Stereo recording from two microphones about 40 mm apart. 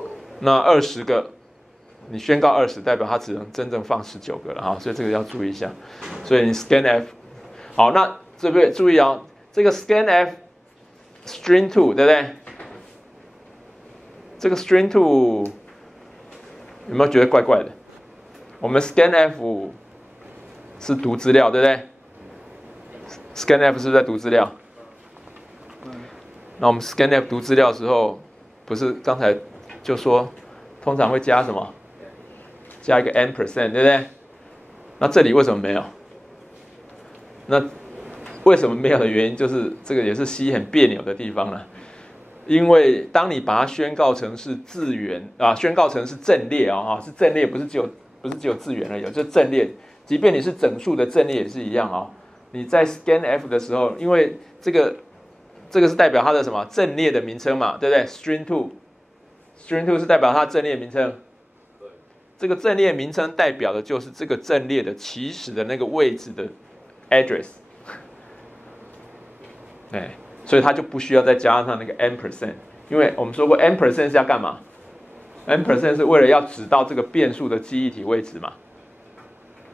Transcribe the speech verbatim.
那二十个，你宣告二十，代表它只能真正放十九个了哈，所以这个要注意一下。所以你 scanf， 好，那这边注意哦，这个 scanf string two 对不对？这个 string two 有没有觉得怪怪的？我们 scanf 是读资料，对不对 ？scanf 是不是在读资料？那我们 scanf 读资料的时候，不是刚才就说，通常会加什么？加一个 n percent， 对不对？那这里为什么没有？那为什么没有的原因，就是这个也是 C 很别扭的地方了。因为当你把它宣告成是字元啊，宣告成是阵列啊、哦，是阵列，不是只有不是只有字元而已，就是阵列。即便你是整数的阵列也是一样啊、哦。你在 scanf 的时候，因为这个这个是代表它的什么阵列的名称嘛，对不对 ？string two，string two 是代表它阵列名称。这个阵列名称代表的就是这个阵列的起始的那个位置的 address， 对，所以它就不需要再加上那个 n percent， 因为我们说过 n percent 是要干嘛 ？n percent 是为了要指到这个变数的记忆体位置嘛。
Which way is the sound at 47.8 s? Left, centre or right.
Centre.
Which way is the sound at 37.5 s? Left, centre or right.
Left.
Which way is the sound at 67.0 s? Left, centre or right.
Left.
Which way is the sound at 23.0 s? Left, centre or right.
Centre.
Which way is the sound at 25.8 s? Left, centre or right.
Centre.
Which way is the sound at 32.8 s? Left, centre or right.
Left.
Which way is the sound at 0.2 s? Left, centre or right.
Centre.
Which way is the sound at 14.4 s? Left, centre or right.
Centre.